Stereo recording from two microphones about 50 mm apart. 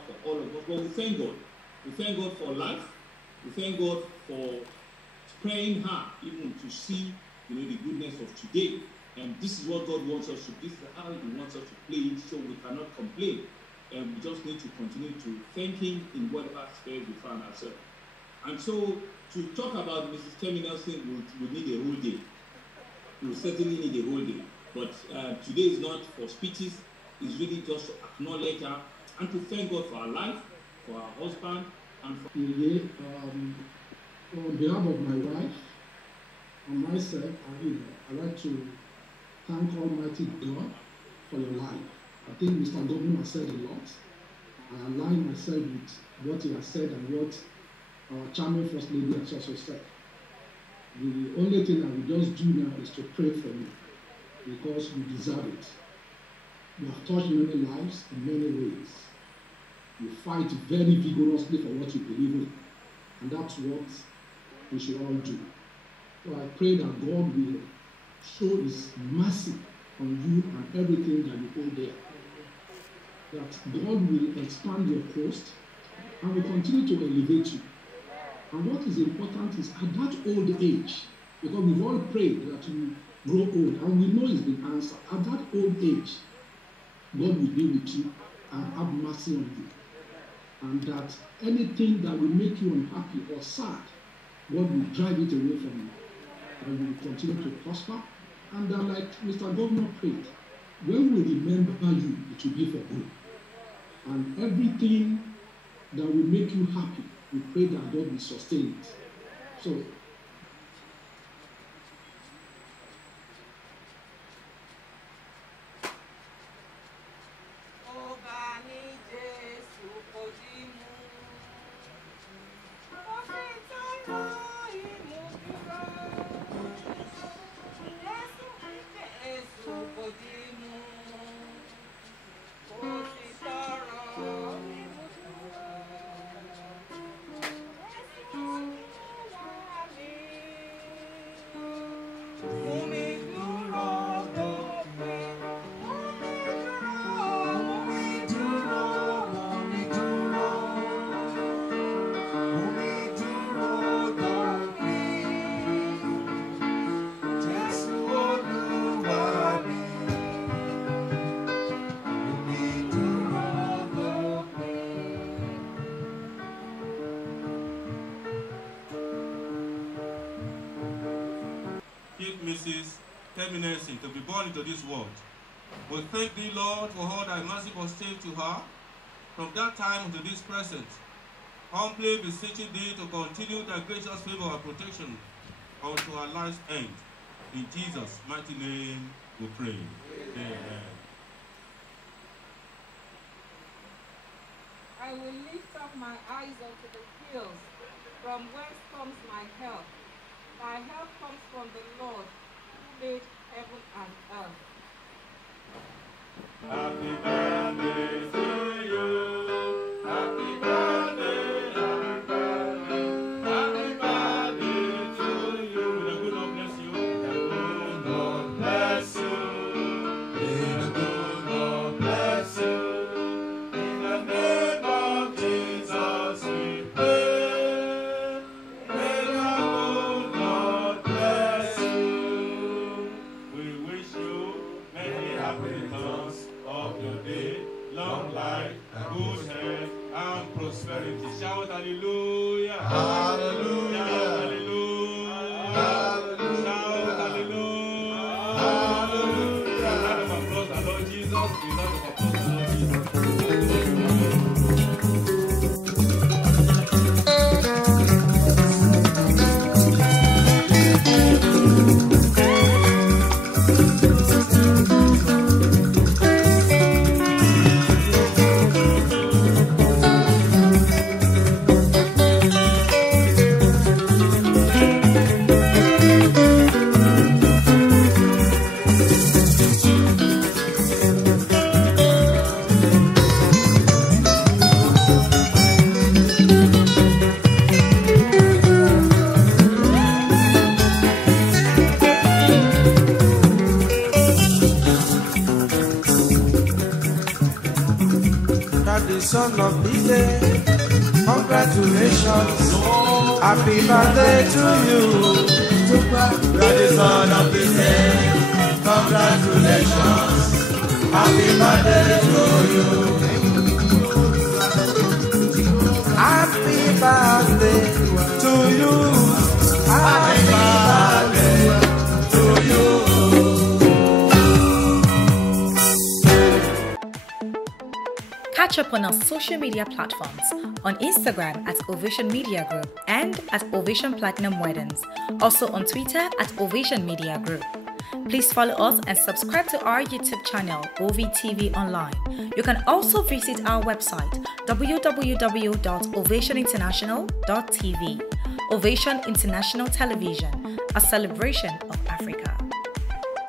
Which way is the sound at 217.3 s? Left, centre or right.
Centre.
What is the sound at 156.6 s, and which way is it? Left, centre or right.
Music, left.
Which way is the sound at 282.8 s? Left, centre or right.
Centre.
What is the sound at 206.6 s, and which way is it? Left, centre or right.
Music, centre.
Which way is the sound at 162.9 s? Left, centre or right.
Centre.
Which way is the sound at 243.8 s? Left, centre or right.
Centre.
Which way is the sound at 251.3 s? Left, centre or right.
Centre.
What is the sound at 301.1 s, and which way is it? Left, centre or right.
Music, centre.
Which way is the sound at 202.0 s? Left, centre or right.
Right.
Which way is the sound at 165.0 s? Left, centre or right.
Centre.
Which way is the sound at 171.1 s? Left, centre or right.
Centre.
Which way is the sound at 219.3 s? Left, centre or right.
Centre.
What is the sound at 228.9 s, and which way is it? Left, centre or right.
Music, centre.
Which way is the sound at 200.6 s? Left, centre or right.
Right.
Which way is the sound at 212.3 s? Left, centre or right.
Centre.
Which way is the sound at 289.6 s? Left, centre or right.
Centre.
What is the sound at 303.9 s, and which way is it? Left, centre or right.
Speech, centre.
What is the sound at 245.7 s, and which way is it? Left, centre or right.
Music, left.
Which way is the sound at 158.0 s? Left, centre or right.
Left.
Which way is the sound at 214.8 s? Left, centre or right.
Centre.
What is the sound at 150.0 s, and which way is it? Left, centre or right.
Music, centre.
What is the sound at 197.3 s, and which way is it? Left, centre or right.
Speech, right.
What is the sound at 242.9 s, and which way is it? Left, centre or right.
Music, centre.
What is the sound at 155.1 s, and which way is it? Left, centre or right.
Music, centre.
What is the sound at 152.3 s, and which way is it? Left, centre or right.
Music, left.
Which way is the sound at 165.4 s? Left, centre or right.
Centre.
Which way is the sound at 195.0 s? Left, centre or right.
Right.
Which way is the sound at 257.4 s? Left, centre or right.
Right.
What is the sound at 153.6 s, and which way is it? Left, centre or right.
A capella, left.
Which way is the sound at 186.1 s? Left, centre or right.
Right.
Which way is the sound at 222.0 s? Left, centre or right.
Left.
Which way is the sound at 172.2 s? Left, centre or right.
Right.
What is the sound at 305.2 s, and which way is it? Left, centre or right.
Music, centre.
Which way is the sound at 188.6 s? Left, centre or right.
Right.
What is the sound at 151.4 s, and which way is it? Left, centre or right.
Music, centre.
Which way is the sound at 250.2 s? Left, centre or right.
Centre.